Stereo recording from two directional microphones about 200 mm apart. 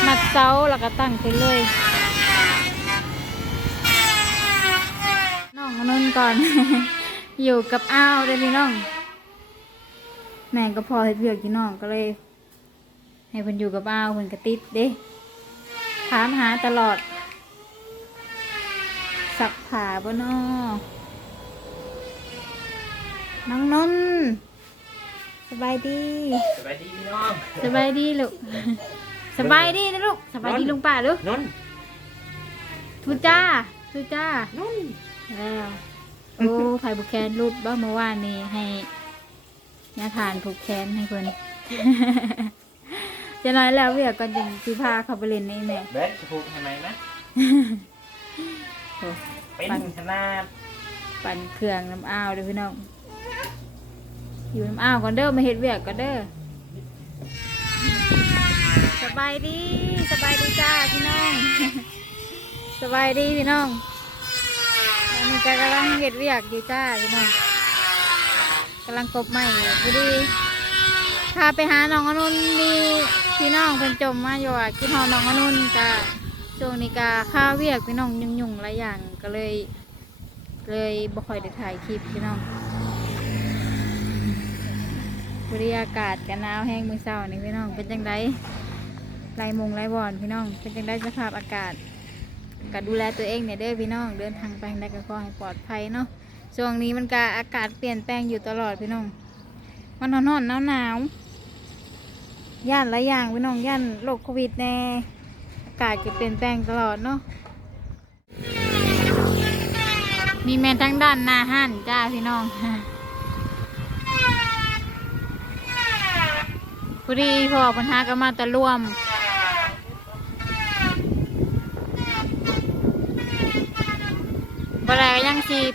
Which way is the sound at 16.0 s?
5° left (ahead or behind).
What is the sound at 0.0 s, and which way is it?
A child's voice, 5° left (ahead or behind).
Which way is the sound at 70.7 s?
25° left (ahead or behind).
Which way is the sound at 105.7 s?
5° left (ahead or behind).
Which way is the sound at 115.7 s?
10° left (ahead or behind).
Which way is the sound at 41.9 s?
5° left (ahead or behind).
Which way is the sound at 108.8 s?
35° right (ahead or behind).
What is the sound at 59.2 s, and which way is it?
Child singing, 5° left (ahead or behind).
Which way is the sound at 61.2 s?
40° left (ahead or behind).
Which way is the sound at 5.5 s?
15° left (ahead or behind).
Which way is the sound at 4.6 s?
10° right (ahead or behind).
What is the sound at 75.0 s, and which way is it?
Speech, 15° left (ahead or behind).